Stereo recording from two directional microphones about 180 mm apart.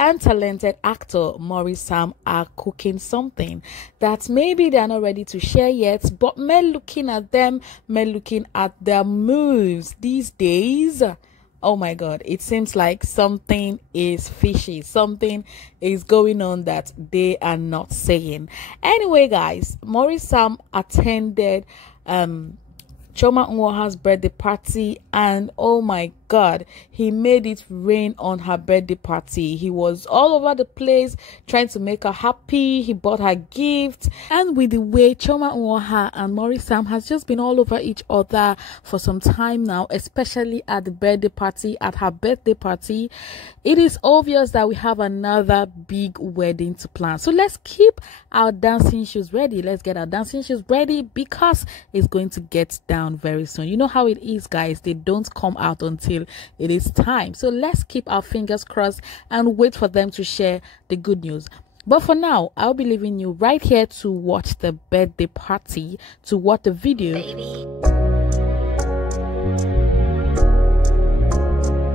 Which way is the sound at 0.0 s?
40° left (ahead or behind).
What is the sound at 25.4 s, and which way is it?
A woman's voice, 25° left (ahead or behind).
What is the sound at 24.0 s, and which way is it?
Speech, 40° left (ahead or behind).